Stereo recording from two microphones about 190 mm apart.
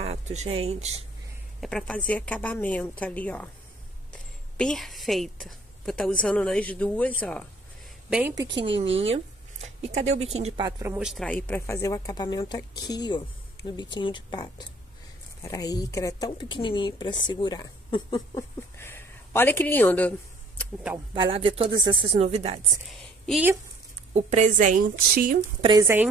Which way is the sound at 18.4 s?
10° left (ahead or behind).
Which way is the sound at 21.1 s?
30° right (ahead or behind).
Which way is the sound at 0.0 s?
35° right (ahead or behind).